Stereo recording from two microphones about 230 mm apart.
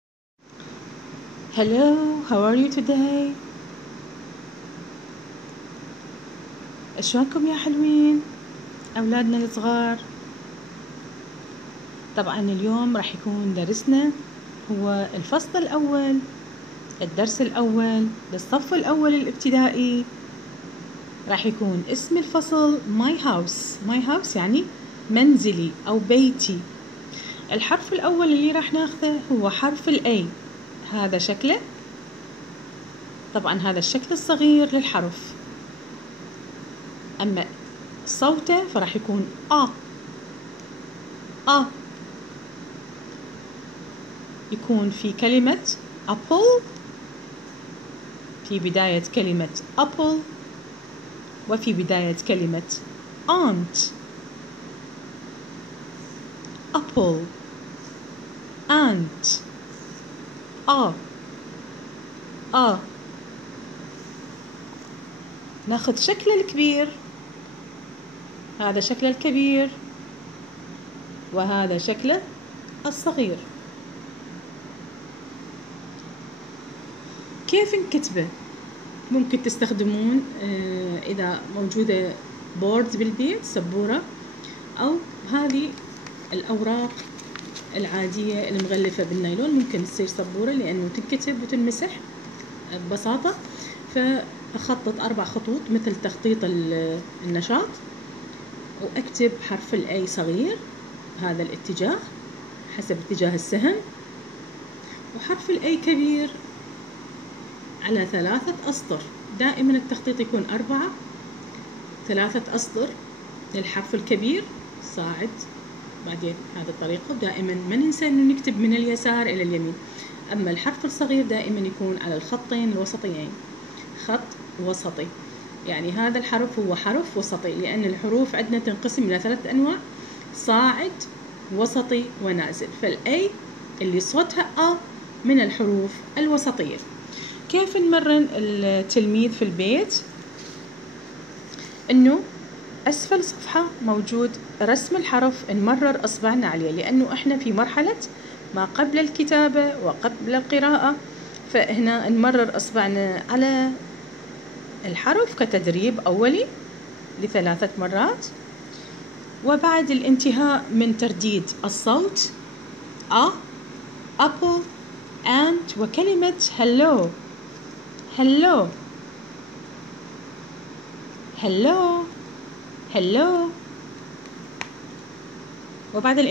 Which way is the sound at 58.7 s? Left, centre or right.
Centre.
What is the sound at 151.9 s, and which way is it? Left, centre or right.
Speech, left.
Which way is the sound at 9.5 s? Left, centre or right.
Centre.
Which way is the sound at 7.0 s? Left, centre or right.
Centre.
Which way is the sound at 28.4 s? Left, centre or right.
Left.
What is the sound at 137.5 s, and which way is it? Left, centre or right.
A woman's voice, left.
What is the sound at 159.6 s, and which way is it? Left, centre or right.
A woman's voice, left.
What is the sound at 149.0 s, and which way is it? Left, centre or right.
Speech, left.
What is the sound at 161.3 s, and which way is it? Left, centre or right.
A woman's voice, left.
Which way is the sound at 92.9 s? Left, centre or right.
Left.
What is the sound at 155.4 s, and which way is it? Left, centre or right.
A woman's voice, left.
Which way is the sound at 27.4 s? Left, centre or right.
Left.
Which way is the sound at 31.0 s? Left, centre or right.
Left.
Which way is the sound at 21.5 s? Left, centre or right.
Left.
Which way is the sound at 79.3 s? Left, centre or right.
Left.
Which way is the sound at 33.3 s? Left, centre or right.
Centre.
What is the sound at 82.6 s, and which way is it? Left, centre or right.
A woman's voice, left.